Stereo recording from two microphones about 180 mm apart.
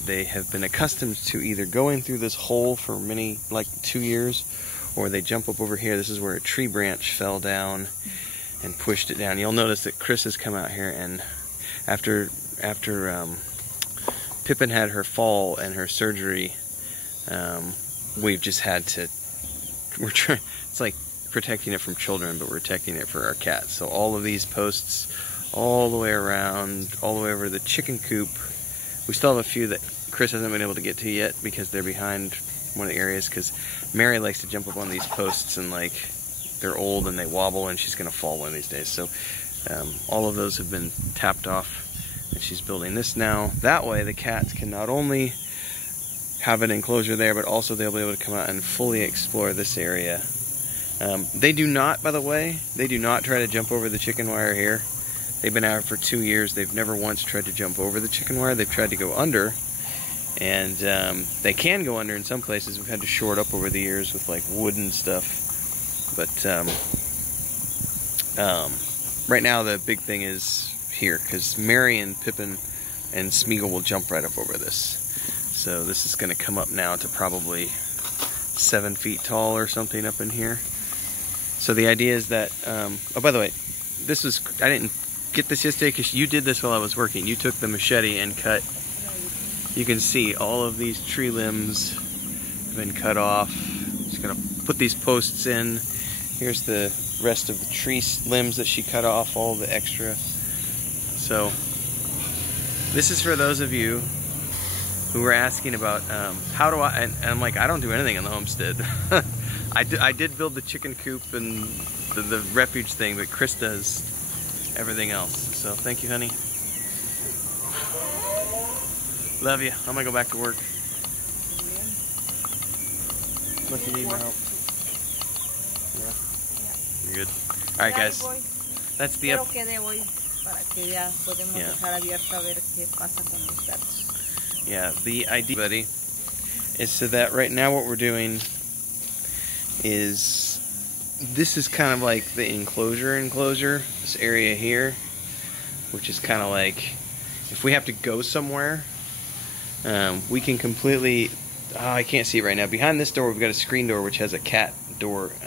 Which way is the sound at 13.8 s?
5° right (ahead or behind).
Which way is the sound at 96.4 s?
10° right (ahead or behind).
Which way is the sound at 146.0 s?
5° right (ahead or behind).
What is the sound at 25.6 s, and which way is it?
Speech, 15° left (ahead or behind).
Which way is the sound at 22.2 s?
5° left (ahead or behind).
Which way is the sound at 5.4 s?
10° left (ahead or behind).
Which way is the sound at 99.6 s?
5° right (ahead or behind).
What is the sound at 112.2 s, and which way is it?
Speech, 5° right (ahead or behind).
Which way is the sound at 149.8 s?
Centre (ahead or behind).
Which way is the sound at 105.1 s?
5° right (ahead or behind).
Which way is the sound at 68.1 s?
10° right (ahead or behind).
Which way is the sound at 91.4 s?
20° left (ahead or behind).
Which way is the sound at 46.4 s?
10° right (ahead or behind).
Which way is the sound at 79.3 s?
15° left (ahead or behind).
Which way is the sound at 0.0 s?
10° right (ahead or behind).